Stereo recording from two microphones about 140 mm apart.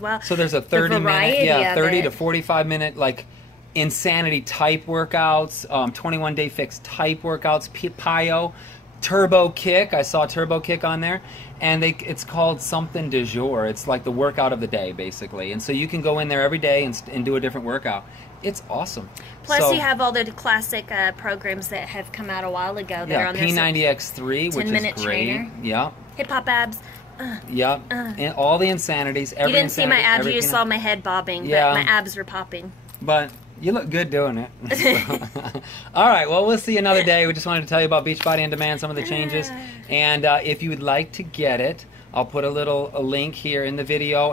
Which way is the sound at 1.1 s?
5° right (ahead or behind).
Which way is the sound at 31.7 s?
15° right (ahead or behind).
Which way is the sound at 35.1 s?
20° left (ahead or behind).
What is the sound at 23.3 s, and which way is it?
Speech, 20° left (ahead or behind).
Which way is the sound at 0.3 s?
15° left (ahead or behind).